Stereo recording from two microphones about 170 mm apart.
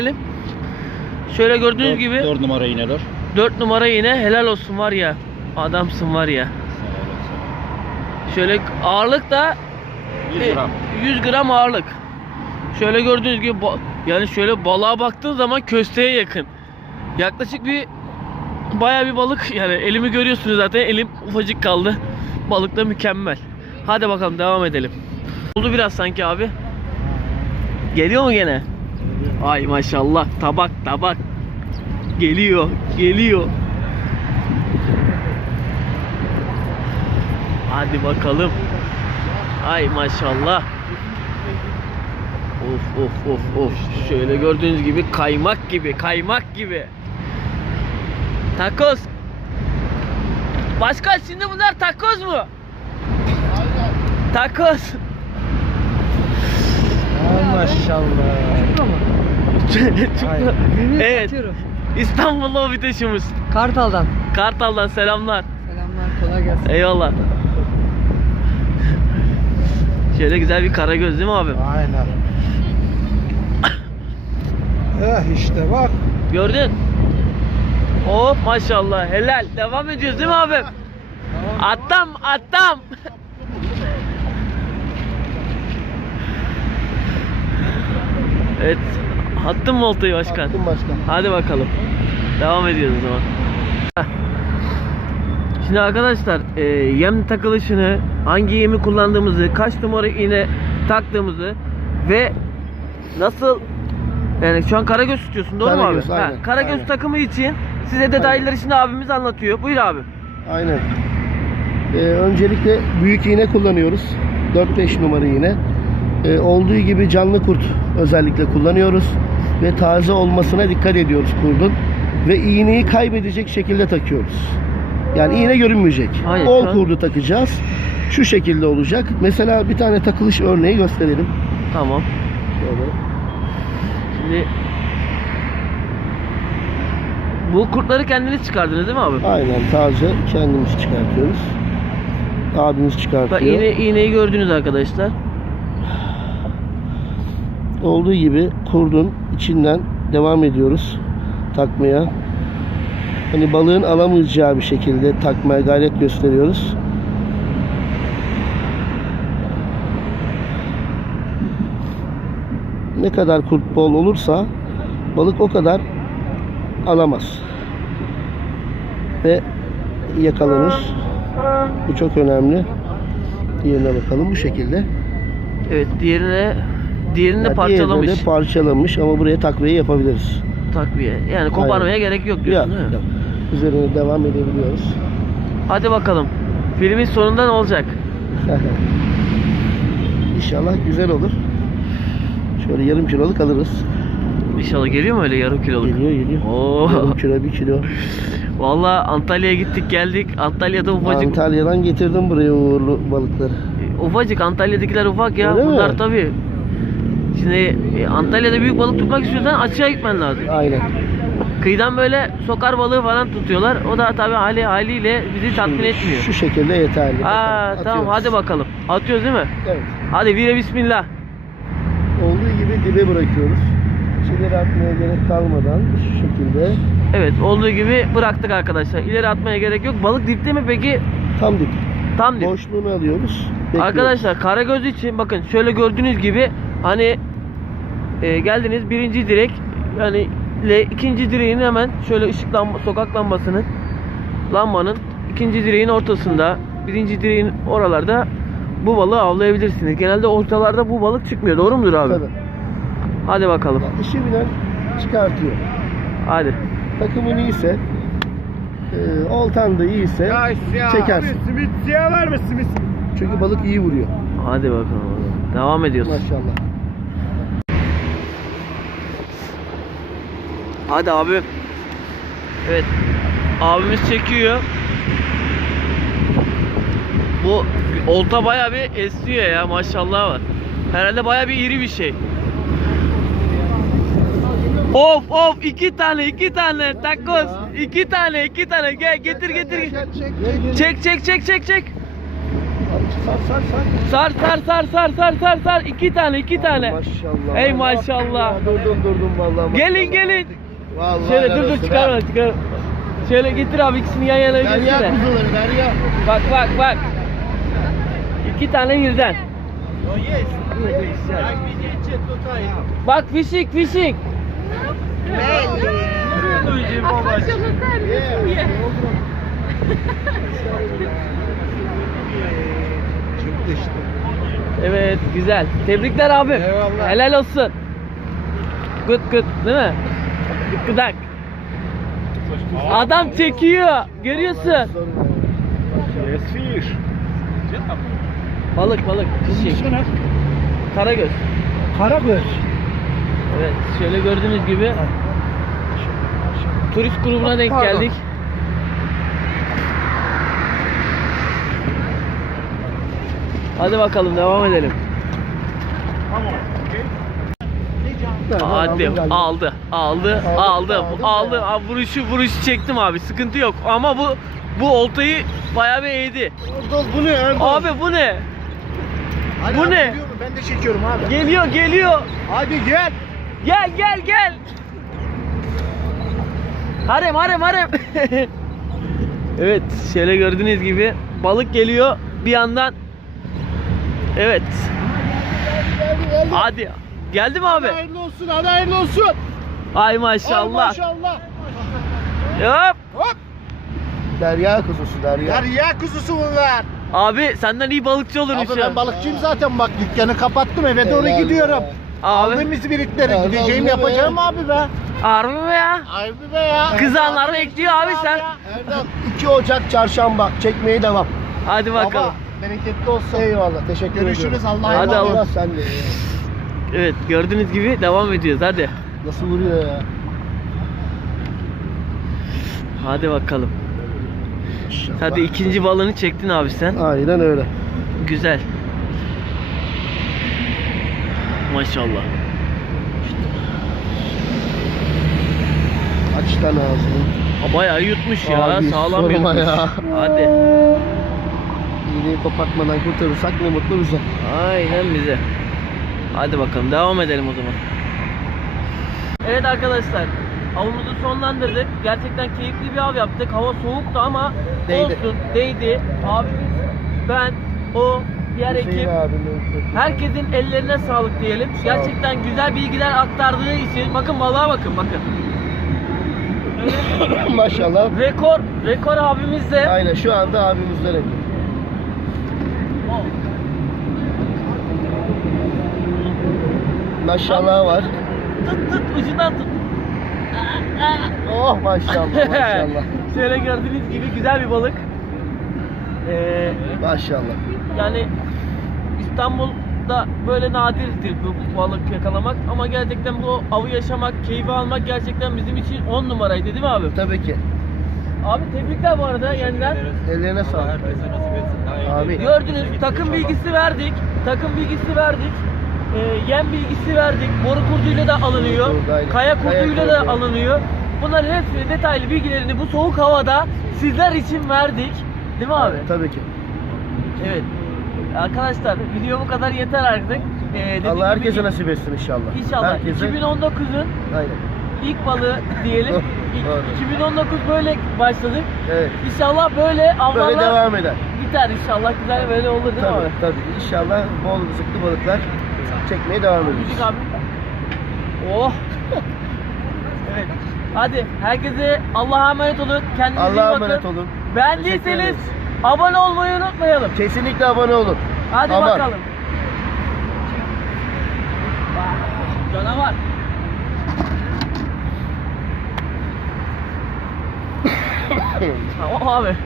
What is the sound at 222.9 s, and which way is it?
Speech, 50° left (ahead or behind).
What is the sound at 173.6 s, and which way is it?
Speech, 40° left (ahead or behind).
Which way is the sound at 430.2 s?
45° left (ahead or behind).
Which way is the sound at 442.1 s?
40° left (ahead or behind).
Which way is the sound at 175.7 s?
5° left (ahead or behind).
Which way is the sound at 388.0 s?
60° right (ahead or behind).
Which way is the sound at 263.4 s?
65° left (ahead or behind).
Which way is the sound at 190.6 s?
40° left (ahead or behind).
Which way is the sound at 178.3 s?
45° left (ahead or behind).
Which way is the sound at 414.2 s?
35° left (ahead or behind).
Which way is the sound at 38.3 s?
10° left (ahead or behind).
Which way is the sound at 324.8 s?
5° left (ahead or behind).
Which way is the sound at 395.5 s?
60° left (ahead or behind).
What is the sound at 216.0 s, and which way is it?
Speech, 40° left (ahead or behind).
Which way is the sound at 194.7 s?
5° left (ahead or behind).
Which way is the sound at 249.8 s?
20° left (ahead or behind).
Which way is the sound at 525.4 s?
10° left (ahead or behind).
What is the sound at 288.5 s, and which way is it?
Speech, 15° left (ahead or behind).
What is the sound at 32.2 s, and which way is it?
Speech, 15° left (ahead or behind).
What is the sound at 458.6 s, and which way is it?
Speech, 10° left (ahead or behind).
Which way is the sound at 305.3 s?
50° right (ahead or behind).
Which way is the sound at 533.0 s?
10° right (ahead or behind).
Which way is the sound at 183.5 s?
30° left (ahead or behind).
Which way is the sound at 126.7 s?
50° left (ahead or behind).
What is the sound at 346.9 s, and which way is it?
Speech, 25° left (ahead or behind).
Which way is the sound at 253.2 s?
5° left (ahead or behind).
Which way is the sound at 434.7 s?
55° left (ahead or behind).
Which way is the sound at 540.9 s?
15° left (ahead or behind).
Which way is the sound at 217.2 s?
5° left (ahead or behind).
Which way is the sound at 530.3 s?
10° right (ahead or behind).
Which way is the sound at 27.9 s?
15° left (ahead or behind).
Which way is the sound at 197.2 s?
45° left (ahead or behind).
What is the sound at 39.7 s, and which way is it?
Speech, 5° left (ahead or behind).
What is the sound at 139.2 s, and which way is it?
Speech, 45° left (ahead or behind).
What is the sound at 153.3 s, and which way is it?
Speech, 40° left (ahead or behind).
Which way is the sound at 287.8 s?
Centre (ahead or behind).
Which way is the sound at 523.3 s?
15° left (ahead or behind).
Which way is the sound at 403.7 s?
30° left (ahead or behind).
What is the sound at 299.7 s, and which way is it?
Speech, 15° left (ahead or behind).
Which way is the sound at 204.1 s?
10° left (ahead or behind).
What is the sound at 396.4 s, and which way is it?
Vehicle, 55° left (ahead or behind).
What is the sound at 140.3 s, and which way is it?
Speech, 40° left (ahead or behind).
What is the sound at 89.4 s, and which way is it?
Speech, 10° left (ahead or behind).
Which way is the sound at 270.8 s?
15° left (ahead or behind).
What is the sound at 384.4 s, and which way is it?
Speech, 15° left (ahead or behind).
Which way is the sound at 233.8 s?
5° left (ahead or behind).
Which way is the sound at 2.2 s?
30° right (ahead or behind).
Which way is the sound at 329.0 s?
15° left (ahead or behind).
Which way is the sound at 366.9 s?
50° left (ahead or behind).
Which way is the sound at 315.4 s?
50° right (ahead or behind).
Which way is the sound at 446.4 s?
Centre (ahead or behind).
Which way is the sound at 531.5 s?
10° left (ahead or behind).